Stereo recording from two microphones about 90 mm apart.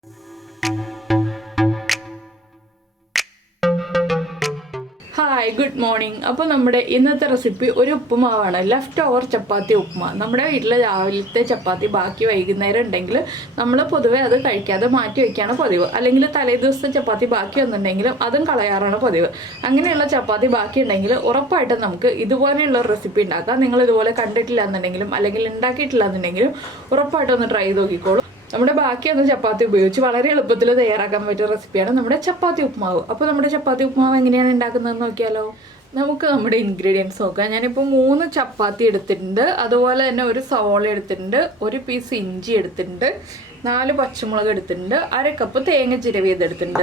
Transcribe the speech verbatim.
Hi, good morning. അപ്പോൾ നമ്മുടെ ഇന്നത്തെ റെസിപ്പി ഒരു ഉപ്പുമാവാണ്. ലെഫ്റ്റ് ഓവർ ചപ്പാത്തി ഉപ്പുമാ. നമ്മുടെ വീട്ടിൽ രാവിലത്തെ ചപ്പാത്തി ബാക്കി വൈകുന്നേരം ഉണ്ടെങ്കിൽ നമ്മൾ പൊതുവെ അത് കഴിക്കാതെ മാറ്റി വയ്ക്കുകയാണ് പതിവ്. അല്ലെങ്കിൽ തലേ ദിവസത്തെ ചപ്പാത്തി ബാക്കി വന്നിട്ടുണ്ടെങ്കിലും അതും കളയാറാണ് പതിവ്. അങ്ങനെയുള്ള ചപ്പാത്തി ബാക്കി ഉണ്ടെങ്കിൽ ഉറപ്പായിട്ടും നമുക്ക് ഇതുപോലെയുള്ള റെസിപ്പി ഉണ്ടാക്കാം. നിങ്ങൾ ഇതുപോലെ കണ്ടിട്ടില്ല എന്നുണ്ടെങ്കിലും അല്ലെങ്കിൽ ഉണ്ടാക്കിയിട്ടില്ല എന്നുണ്ടെങ്കിലും ഉറപ്പായിട്ടും ഒന്ന് ട്രൈ ചെയ്ത് നോക്കിക്കോളൂ. നമ്മുടെ ബാക്കിയൊന്ന് ചപ്പാത്തി ഉപയോഗിച്ച് വളരെ എളുപ്പത്തിൽ തയ്യാറാക്കാൻ പറ്റിയ റെസിപ്പിയാണ് നമ്മുടെ ചപ്പാത്തി ഉപ്പുമാവ്. അപ്പോൾ നമ്മുടെ ചപ്പാത്തി ഉപ്പുമാവ് എങ്ങനെയാണ് ഉണ്ടാക്കുന്നതെന്ന് നോക്കിയാലോ. നമുക്ക് നമ്മുടെ ഇൻഗ്രീഡിയൻസ് നോക്കാം. ഞാനിപ്പോൾ മൂന്ന് ചപ്പാത്തി എടുത്തിട്ടുണ്ട്, അതുപോലെ തന്നെ ഒരു സവോള എടുത്തിട്ടുണ്ട്, ഒരു പീസ് ഇഞ്ചി എടുത്തിട്ടുണ്ട്, നാല് പച്ചമുളക് എടുത്തിട്ടുണ്ട്, അര കപ്പ് തേങ്ങ ചിരവിയത് എടുത്തിട്ടുണ്ട്.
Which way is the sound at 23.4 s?
50° right (ahead or behind).